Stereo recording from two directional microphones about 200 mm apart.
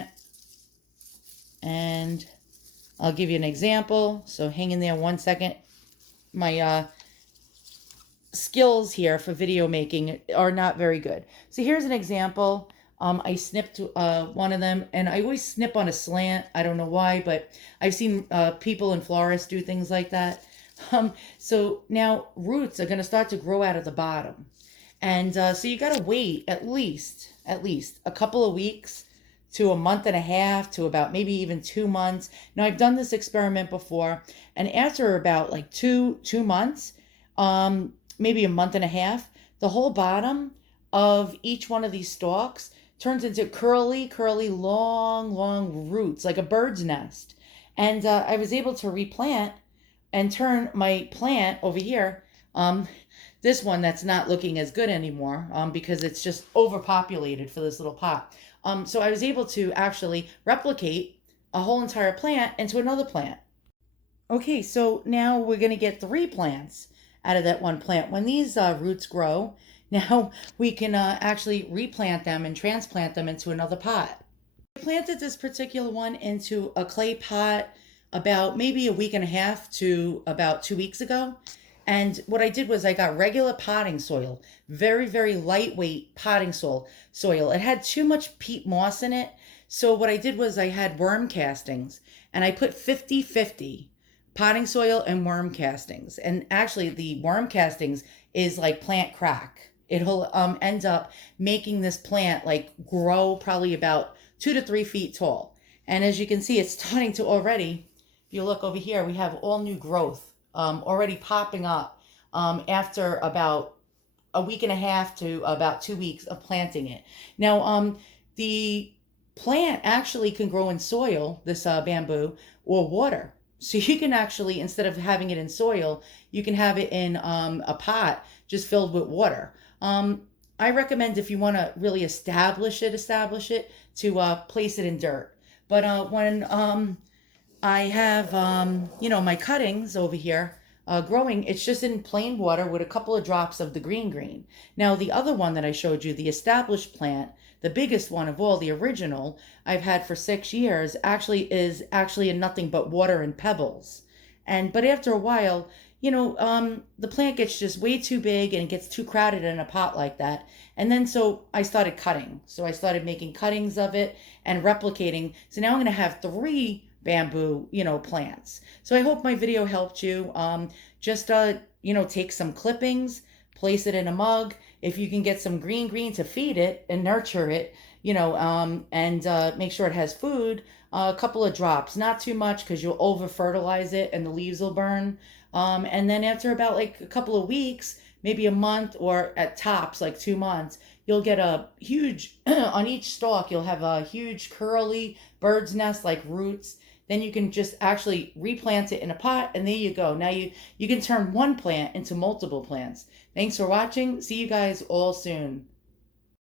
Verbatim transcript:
And I'll give you an example. So hang in there one second. My uh, skills here for video making are not very good. So here's an example. Um, I snipped uh, one of them, and I always snip on a slant. I don't know why, but I've seen uh, people and florists do things like that. Um, so now roots are going to start to grow out of the bottom. And uh, so you got to wait at least, at least a couple of weeks to a month and a half to about maybe even two months. Now I've done this experiment before, and after about like two, two months, um, maybe a month and a half, the whole bottom of each one of these stalks turns into curly, curly, long, long roots, like a bird's nest. And uh, I was able to replant and turn my plant over here, um, this one that's not looking as good anymore um, because it's just overpopulated for this little pot. Um, so I was able to actually replicate a whole entire plant into another plant. Okay, so now we're going to get three plants out of that one plant. When these uh, roots grow, now we can uh, actually replant them and transplant them into another pot. I planted this particular one into a clay pot about maybe a week and a half to about two weeks ago. And what I did was I got regular potting soil, very, very lightweight potting soil. soil. It had too much peat moss in it. So what I did was I had worm castings, and I put fifty fifty potting soil and worm castings. And actually the worm castings is like plant crack. It'll um, end up making this plant like grow probably about two to three feet tall. And as you can see, it's starting to already, if you look over here, we have all new growth. Um, already popping up um, after about a week and a half to about two weeks of planting it. Now, um, the plant actually can grow in soil, this uh, bamboo, or water. So you can actually, instead of having it in soil, you can have it in um, a pot just filled with water. Um, I recommend if you want to really establish it, establish it, to uh, place it in dirt. But uh, when... Um, I have, um, you know, my cuttings over here uh, growing. It's just in plain water with a couple of drops of the green green. Now, the other one that I showed you, the established plant, the biggest one of all, the original, I've had for six years, actually is actually in nothing but water and pebbles. And but after a while, you know, um, the plant gets just way too big and it gets too crowded in a pot like that. And then so I started cutting. So I started making cuttings of it and replicating. So now I'm going to have three bamboo, you know, plants. So I hope my video helped you. Um, just, uh, you know, take some clippings, place it in a mug. If you can get some green green to feed it and nurture it, you know, um, and uh, make sure it has food, uh, a couple of drops, not too much because you'll over fertilize it and the leaves will burn. Um, and then after about like a couple of weeks, maybe a month or at tops, like two months, you'll get a huge, on each stalk, you'll have a huge curly bird's nest like roots. Then you can just actually replant it in a pot, and there you go. Now you, you can turn one plant into multiple plants. Thanks for watching. See you guys all soon.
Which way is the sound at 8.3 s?
30° left (ahead or behind).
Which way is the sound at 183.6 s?
30° left (ahead or behind).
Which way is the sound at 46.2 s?
20° left (ahead or behind).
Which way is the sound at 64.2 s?
40° left (ahead or behind).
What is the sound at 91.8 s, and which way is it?
Speech, 40° left (ahead or behind).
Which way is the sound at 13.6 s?
30° left (ahead or behind).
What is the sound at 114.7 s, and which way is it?
Speech, 15° left (ahead or behind).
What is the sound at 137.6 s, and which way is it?
A woman's voice, 45° left (ahead or behind).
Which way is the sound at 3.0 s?
35° left (ahead or behind).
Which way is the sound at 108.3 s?
20° left (ahead or behind).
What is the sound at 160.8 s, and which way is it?
Speech, 35° left (ahead or behind).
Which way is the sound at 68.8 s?
30° left (ahead or behind).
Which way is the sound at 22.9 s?
25° left (ahead or behind).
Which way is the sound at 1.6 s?
35° left (ahead or behind).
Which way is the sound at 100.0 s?
40° left (ahead or behind).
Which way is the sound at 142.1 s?
20° left (ahead or behind).